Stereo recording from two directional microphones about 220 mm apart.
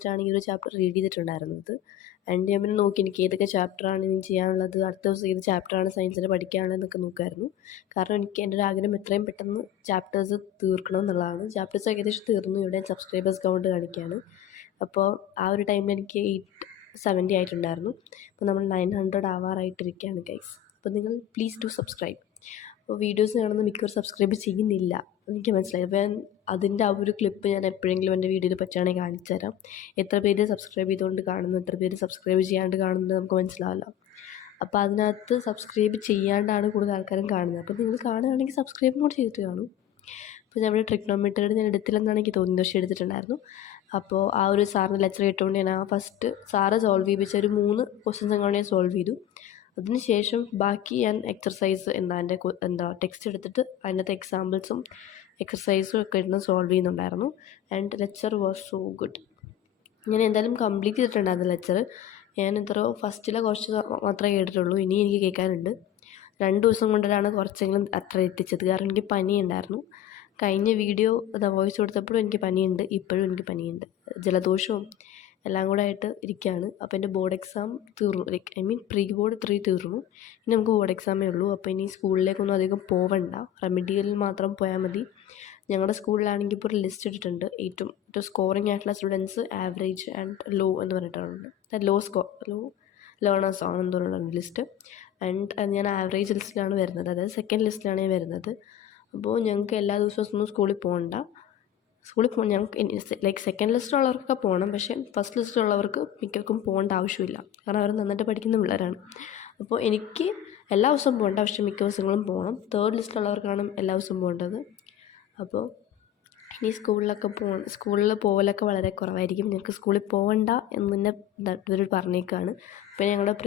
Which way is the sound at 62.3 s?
35° left (ahead or behind).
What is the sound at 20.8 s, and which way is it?
A woman's voice, 35° left (ahead or behind).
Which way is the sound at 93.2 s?
35° left (ahead or behind).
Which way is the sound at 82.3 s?
35° left (ahead or behind).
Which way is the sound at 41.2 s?
35° left (ahead or behind).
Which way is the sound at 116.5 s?
35° left (ahead or behind).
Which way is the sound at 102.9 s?
35° left (ahead or behind).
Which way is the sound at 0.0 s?
35° left (ahead or behind).